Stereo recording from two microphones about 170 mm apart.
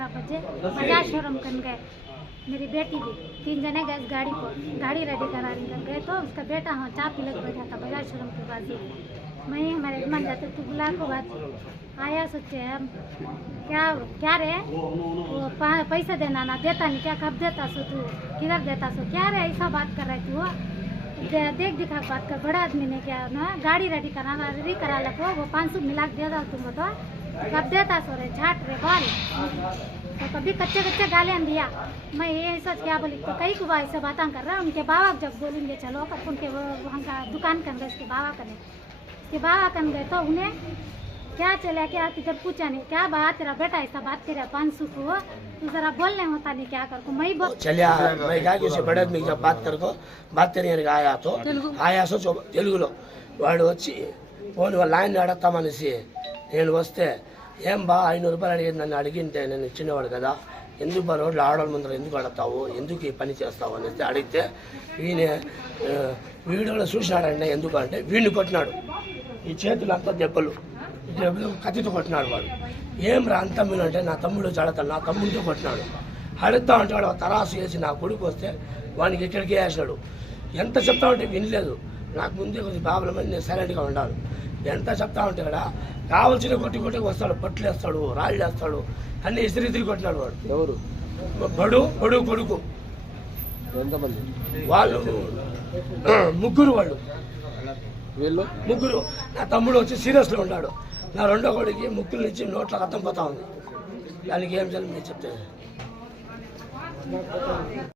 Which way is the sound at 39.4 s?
15° right (ahead or behind).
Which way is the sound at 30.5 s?
15° right (ahead or behind).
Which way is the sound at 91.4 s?
5° right (ahead or behind).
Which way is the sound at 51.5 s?
20° left (ahead or behind).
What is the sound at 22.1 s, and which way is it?
A woman's voice, 10° right (ahead or behind).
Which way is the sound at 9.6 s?
20° right (ahead or behind).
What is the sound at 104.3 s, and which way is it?
Speech, centre (ahead or behind).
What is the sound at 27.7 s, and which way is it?
A woman's voice, 15° right (ahead or behind).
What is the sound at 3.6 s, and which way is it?
A woman's voice, 15° right (ahead or behind).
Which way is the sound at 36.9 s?
15° right (ahead or behind).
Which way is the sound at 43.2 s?
20° right (ahead or behind).